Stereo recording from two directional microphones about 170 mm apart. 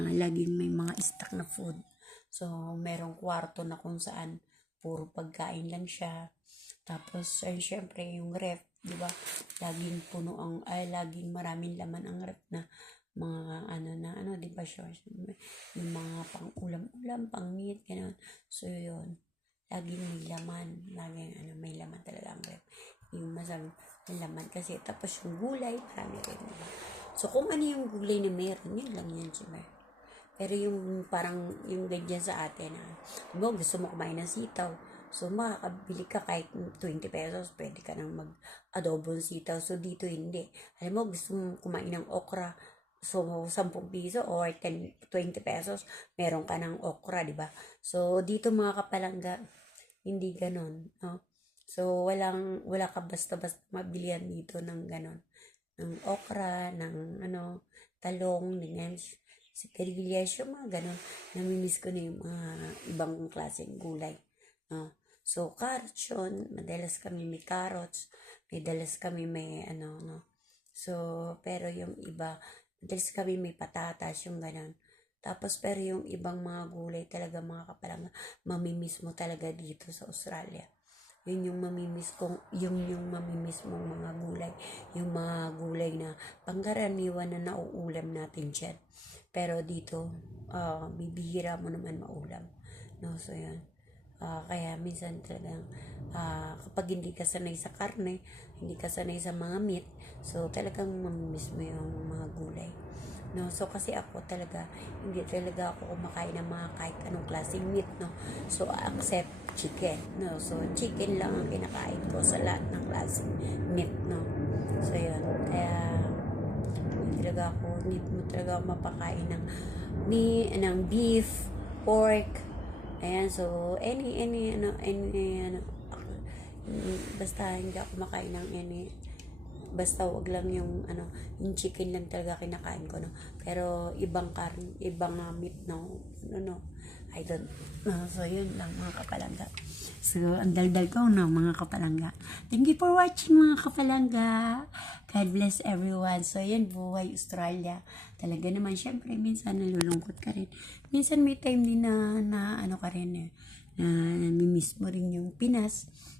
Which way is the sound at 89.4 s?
10° left (ahead or behind).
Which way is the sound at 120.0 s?
15° left (ahead or behind).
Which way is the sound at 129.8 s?
15° left (ahead or behind).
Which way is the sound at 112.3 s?
15° left (ahead or behind).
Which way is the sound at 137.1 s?
15° left (ahead or behind).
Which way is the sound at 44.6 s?
15° left (ahead or behind).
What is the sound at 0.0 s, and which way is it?
Speech, 10° left (ahead or behind).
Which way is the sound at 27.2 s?
25° left (ahead or behind).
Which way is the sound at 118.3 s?
15° left (ahead or behind).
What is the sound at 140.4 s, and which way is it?
Speech, 20° left (ahead or behind).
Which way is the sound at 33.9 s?
15° left (ahead or behind).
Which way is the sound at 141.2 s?
10° left (ahead or behind).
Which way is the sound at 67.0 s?
15° left (ahead or behind).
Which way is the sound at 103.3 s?
15° left (ahead or behind).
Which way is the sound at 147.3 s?
10° left (ahead or behind).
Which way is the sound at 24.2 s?
20° left (ahead or behind).